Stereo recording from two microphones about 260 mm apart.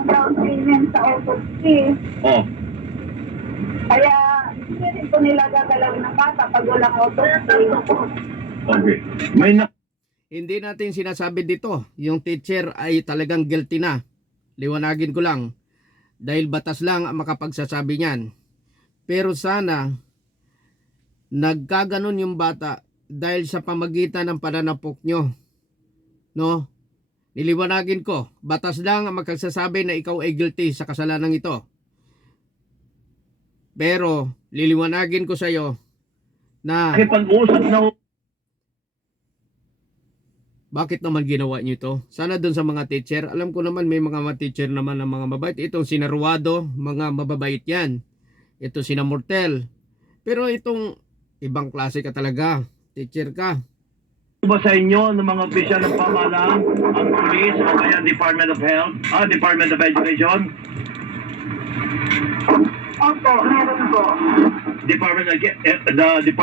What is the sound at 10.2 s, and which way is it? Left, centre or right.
Speech, centre.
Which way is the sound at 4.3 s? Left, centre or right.
Right.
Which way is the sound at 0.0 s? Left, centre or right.
Right.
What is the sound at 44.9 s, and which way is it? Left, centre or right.
Speech, centre.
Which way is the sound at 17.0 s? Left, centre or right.
Centre.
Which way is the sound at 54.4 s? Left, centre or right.
Right.